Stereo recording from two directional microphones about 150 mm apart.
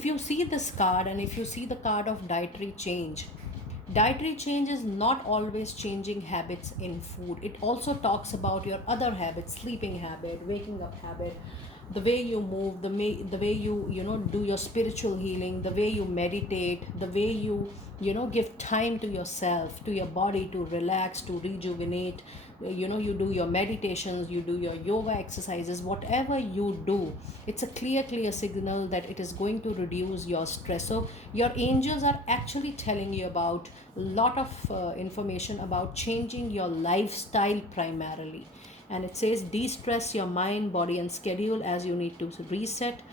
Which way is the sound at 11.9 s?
40° left (ahead or behind).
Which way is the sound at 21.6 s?
45° left (ahead or behind).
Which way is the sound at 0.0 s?
50° left (ahead or behind).